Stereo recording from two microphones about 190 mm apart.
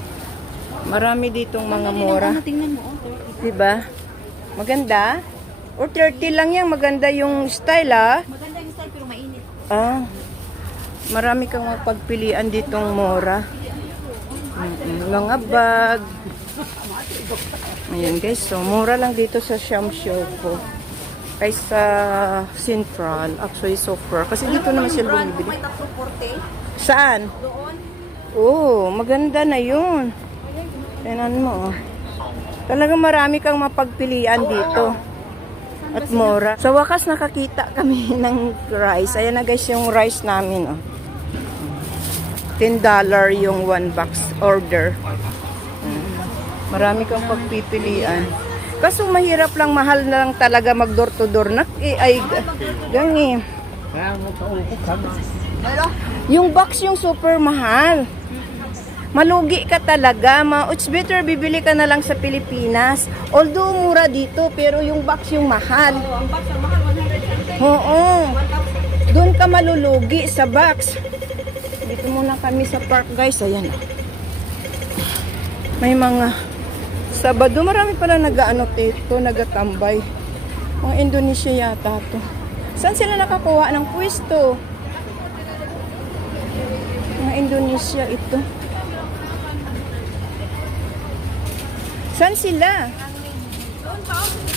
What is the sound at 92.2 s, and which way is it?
Speech, 40° right (ahead or behind).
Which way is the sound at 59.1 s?
10° right (ahead or behind).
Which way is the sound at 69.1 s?
30° right (ahead or behind).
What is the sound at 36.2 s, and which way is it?
A woman's voice, 10° left (ahead or behind).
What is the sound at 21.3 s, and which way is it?
Speech, 10° right (ahead or behind).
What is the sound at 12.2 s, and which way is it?
A woman's voice, 5° right (ahead or behind).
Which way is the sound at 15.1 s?
20° left (ahead or behind).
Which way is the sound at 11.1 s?
5° left (ahead or behind).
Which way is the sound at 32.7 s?
10° left (ahead or behind).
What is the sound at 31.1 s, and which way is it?
A woman's voice, 10° left (ahead or behind).